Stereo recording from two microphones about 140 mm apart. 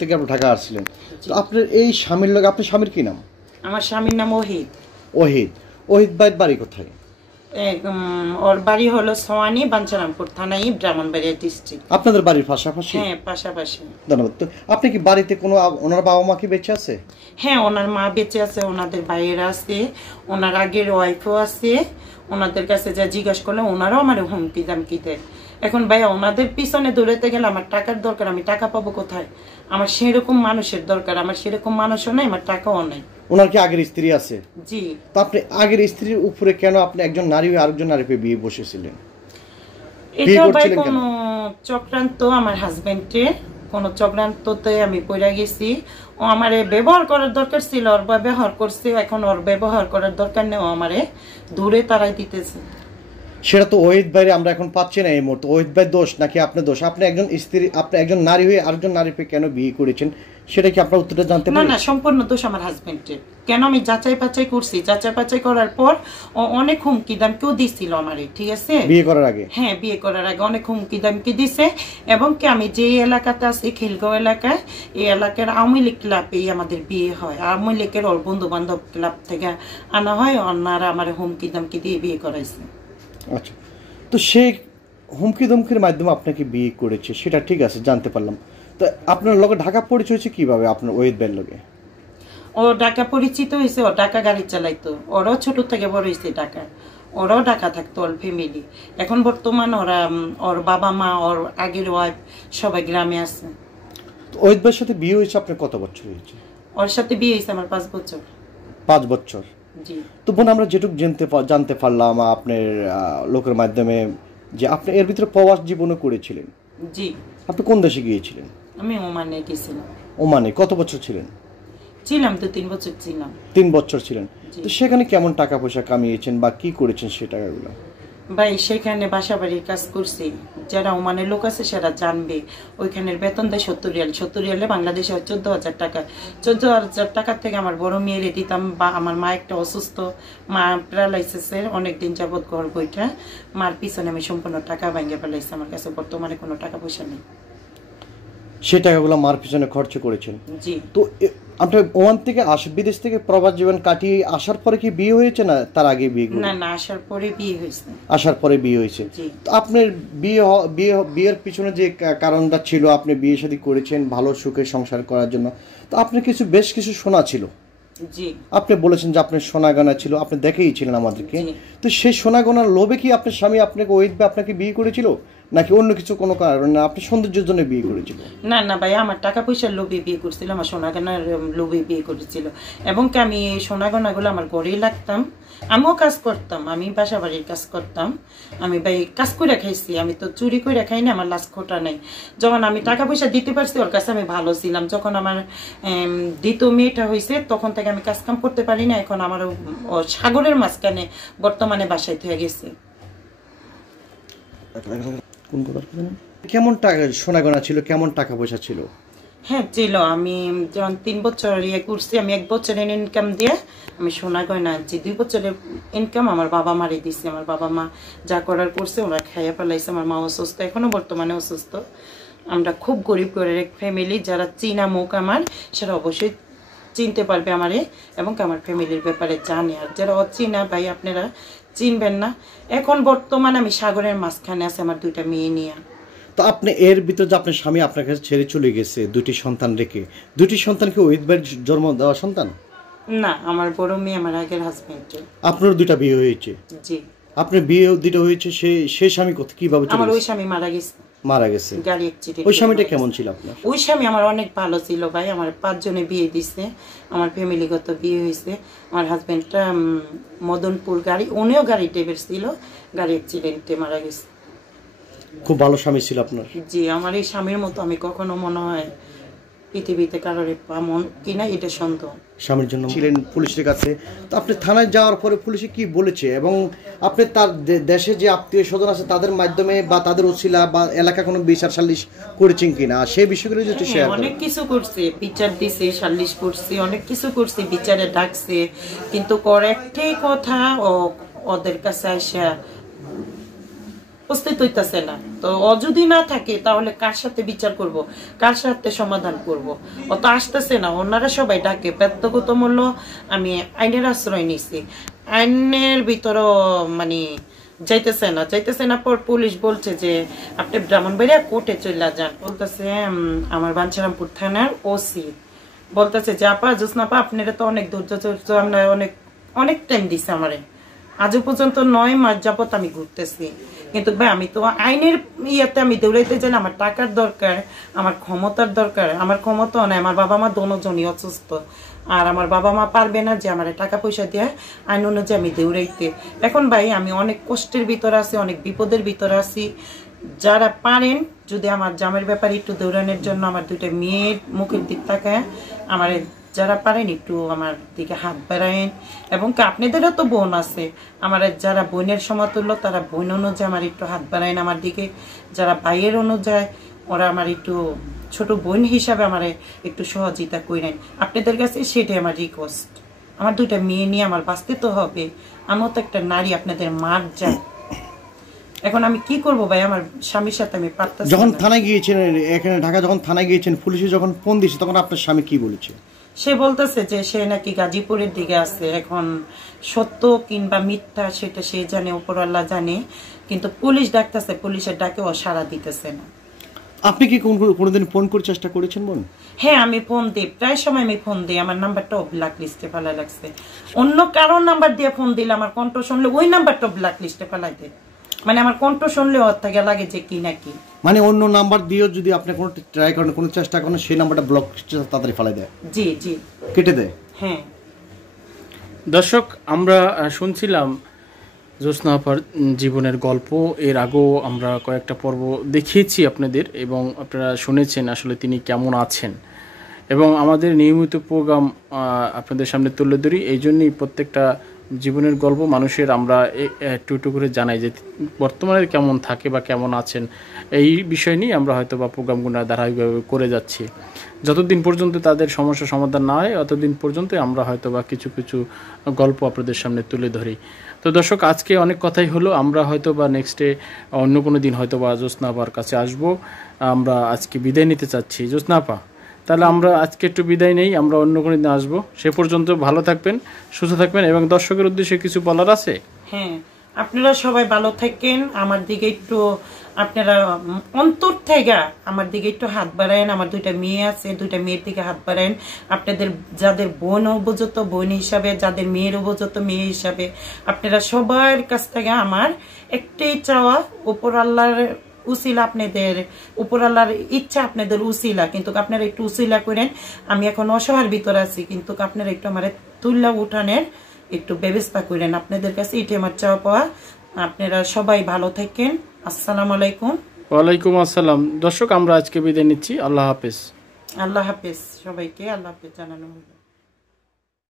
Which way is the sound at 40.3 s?
5° right (ahead or behind).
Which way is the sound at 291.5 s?
15° right (ahead or behind).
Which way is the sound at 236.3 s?
70° left (ahead or behind).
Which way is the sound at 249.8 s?
10° right (ahead or behind).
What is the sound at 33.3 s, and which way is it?
Speech, 55° left (ahead or behind).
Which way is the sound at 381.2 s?
45° right (ahead or behind).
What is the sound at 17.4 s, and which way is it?
A woman's voice, 5° right (ahead or behind).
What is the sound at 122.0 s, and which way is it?
A woman's voice, 10° right (ahead or behind).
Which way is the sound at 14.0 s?
55° left (ahead or behind).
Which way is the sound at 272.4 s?
65° left (ahead or behind).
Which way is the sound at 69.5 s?
5° right (ahead or behind).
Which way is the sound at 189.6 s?
10° right (ahead or behind).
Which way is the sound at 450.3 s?
10° right (ahead or behind).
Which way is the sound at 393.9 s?
15° right (ahead or behind).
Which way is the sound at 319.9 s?
10° right (ahead or behind).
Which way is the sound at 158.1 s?
45° left (ahead or behind).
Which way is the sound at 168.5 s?
50° left (ahead or behind).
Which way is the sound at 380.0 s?
10° right (ahead or behind).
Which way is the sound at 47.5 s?
Centre (ahead or behind).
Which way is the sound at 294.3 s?
10° right (ahead or behind).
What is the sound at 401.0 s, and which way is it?
A man's voice, 70° left (ahead or behind).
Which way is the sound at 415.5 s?
10° right (ahead or behind).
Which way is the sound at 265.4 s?
60° left (ahead or behind).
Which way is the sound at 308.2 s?
5° right (ahead or behind).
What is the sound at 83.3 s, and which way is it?
Speech, 55° left (ahead or behind).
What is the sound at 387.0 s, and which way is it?
A man's voice, 55° left (ahead or behind).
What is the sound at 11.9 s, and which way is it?
Speech, 40° left (ahead or behind).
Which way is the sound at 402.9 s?
65° left (ahead or behind).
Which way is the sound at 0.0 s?
40° left (ahead or behind).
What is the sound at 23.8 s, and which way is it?
Speech, 10° right (ahead or behind).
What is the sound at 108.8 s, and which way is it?
Speech, 50° left (ahead or behind).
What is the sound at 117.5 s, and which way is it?
Speech, 45° left (ahead or behind).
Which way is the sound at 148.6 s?
40° left (ahead or behind).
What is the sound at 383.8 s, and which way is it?
Speech, 10° right (ahead or behind).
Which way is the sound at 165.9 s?
50° left (ahead or behind).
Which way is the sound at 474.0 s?
15° right (ahead or behind).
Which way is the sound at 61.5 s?
10° right (ahead or behind).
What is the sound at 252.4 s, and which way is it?
Speech, 60° left (ahead or behind).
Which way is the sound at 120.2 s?
45° left (ahead or behind).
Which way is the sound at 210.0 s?
10° right (ahead or behind).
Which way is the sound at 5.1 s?
50° left (ahead or behind).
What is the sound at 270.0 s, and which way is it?
Speech, 10° right (ahead or behind).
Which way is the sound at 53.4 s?
60° left (ahead or behind).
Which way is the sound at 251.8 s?
10° right (ahead or behind).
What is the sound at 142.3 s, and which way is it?
Speech, 5° right (ahead or behind).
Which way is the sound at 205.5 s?
80° left.